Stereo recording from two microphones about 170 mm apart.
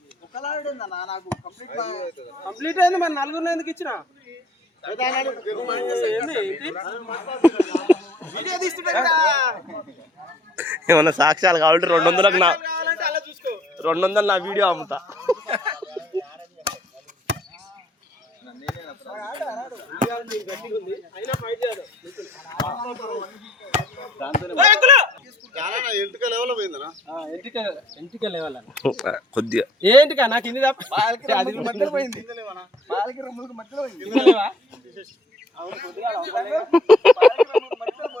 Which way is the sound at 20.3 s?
25° right (ahead or behind).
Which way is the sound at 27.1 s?
5° left (ahead or behind).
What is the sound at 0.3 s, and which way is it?
Speech, 40° left (ahead or behind).